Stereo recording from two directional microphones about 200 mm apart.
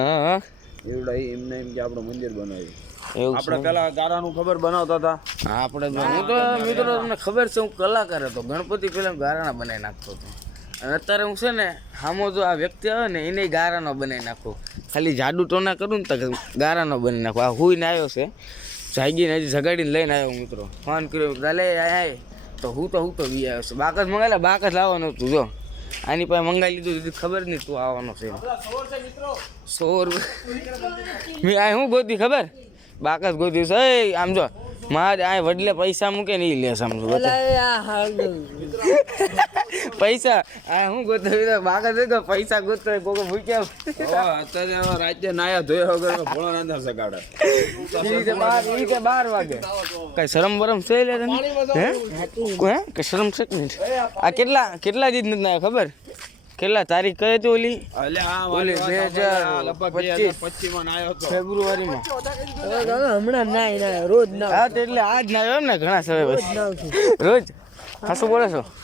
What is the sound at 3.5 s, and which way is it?
Speech, 45° right (ahead or behind).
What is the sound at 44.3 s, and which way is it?
Speech, 55° right (ahead or behind).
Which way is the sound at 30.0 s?
20° right (ahead or behind).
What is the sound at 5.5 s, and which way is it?
Speech, 40° right (ahead or behind).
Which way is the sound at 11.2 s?
15° right (ahead or behind).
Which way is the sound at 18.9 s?
5° right (ahead or behind).